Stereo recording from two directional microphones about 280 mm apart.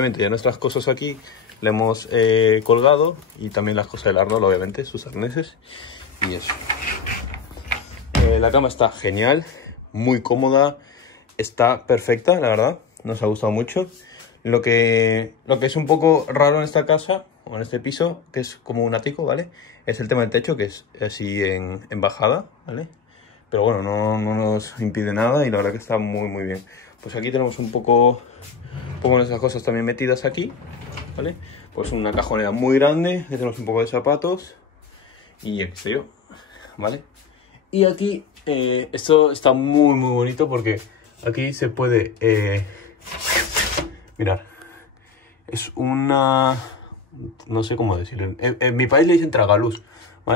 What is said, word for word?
Ya nuestras cosas aquí le hemos eh, colgado, y también las cosas del Arnold, obviamente, sus arneses y eso. Eh, la cama está genial, muy cómoda, está perfecta, la verdad, nos ha gustado mucho. Lo que, lo que es un poco raro en esta casa, o en este piso, que es como un ático, ¿vale? Es el tema del techo, que es así en, en bajada, ¿vale? Pero bueno, no, no nos impide nada, y la verdad que está muy muy bien. Pues aquí tenemos un poco, un poco nuestras cosas también metidas aquí, ¿vale? Pues una cajonera muy grande, aquí tenemos un poco de zapatos y qué sé yo, ¿vale? Y aquí, eh, esto está muy muy bonito porque aquí se puede, eh, mirar, es una, no sé cómo decirlo, en, en mi país le dicen tragaluz, ¿vale?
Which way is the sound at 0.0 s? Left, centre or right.
Centre.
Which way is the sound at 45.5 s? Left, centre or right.
Centre.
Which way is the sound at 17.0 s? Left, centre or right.
Centre.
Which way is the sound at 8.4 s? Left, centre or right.
Centre.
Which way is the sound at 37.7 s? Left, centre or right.
Left.